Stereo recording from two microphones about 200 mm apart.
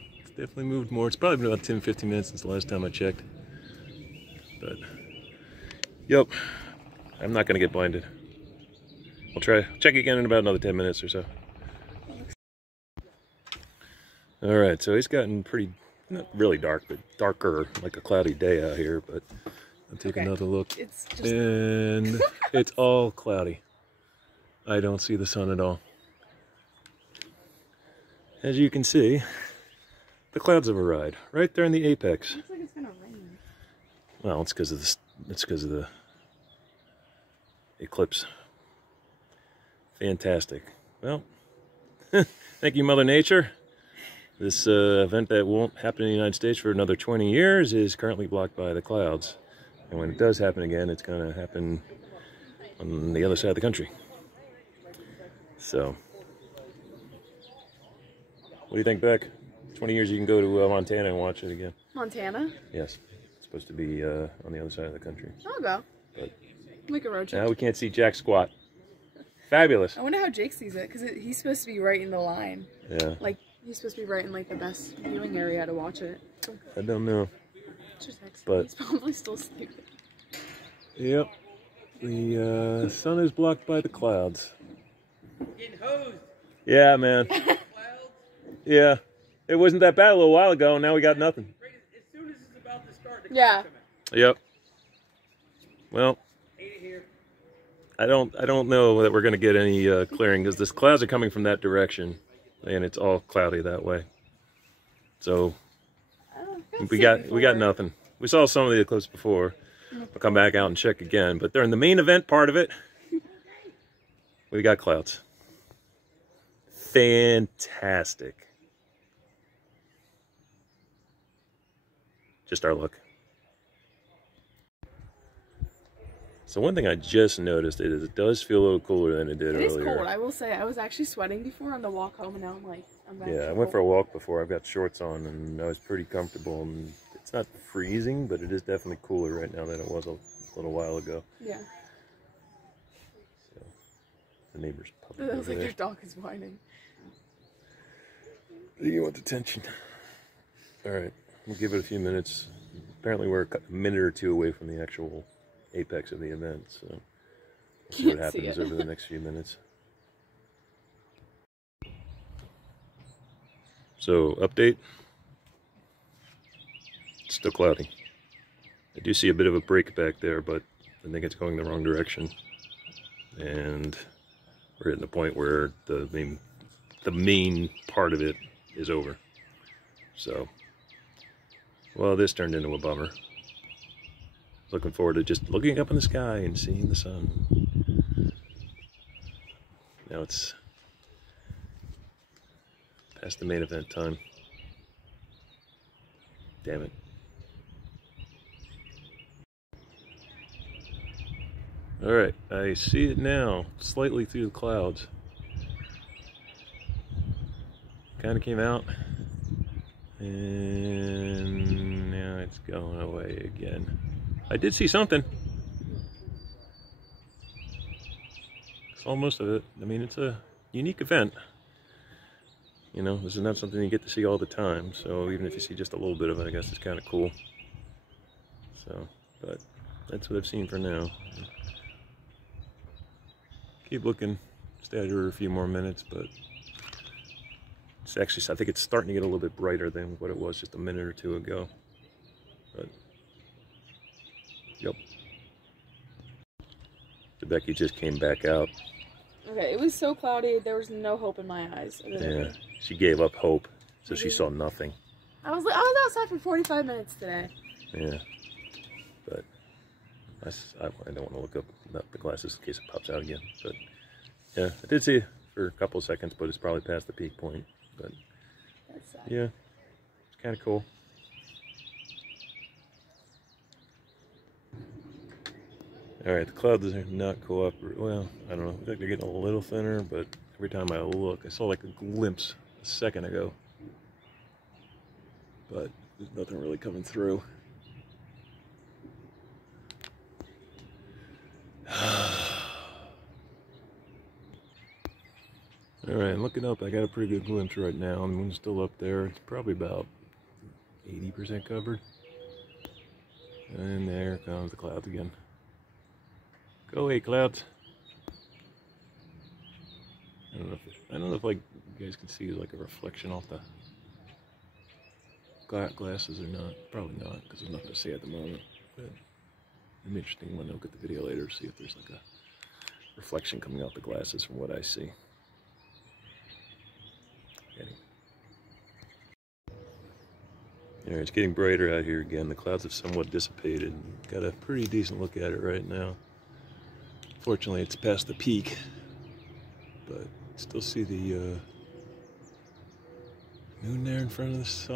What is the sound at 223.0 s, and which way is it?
Mantra, 10° right (ahead or behind).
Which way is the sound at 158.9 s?
10° left (ahead or behind).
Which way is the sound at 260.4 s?
5° left (ahead or behind).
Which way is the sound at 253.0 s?
5° left (ahead or behind).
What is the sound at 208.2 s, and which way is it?
Mantra, 5° right (ahead or behind).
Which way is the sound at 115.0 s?
10° right (ahead or behind).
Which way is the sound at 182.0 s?
5° right (ahead or behind).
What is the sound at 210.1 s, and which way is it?
Mantra, 10° right (ahead or behind).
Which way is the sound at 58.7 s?
20° left (ahead or behind).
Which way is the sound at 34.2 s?
Centre (ahead or behind).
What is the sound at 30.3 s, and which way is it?
Speech, 10° right (ahead or behind).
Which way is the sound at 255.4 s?
10° right (ahead or behind).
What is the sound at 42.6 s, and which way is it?
Speech, 10° right (ahead or behind).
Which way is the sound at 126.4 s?
Centre (ahead or behind).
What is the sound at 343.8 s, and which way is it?
Speech, centre (ahead or behind).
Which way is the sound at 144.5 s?
20° left (ahead or behind).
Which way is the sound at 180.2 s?
Centre (ahead or behind).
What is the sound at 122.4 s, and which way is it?
Speech, 15° right (ahead or behind).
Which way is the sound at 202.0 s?
5° right (ahead or behind).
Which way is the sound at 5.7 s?
Centre (ahead or behind).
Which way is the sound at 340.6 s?
5° left (ahead or behind).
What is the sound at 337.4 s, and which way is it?
Speech, 5° left (ahead or behind).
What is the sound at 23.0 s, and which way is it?
Speech, 10° right (ahead or behind).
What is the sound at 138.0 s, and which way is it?
Speech, 15° left (ahead or behind).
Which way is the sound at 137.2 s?
10° left (ahead or behind).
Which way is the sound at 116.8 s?
15° right (ahead or behind).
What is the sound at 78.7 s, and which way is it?
Speech, 25° right (ahead or behind).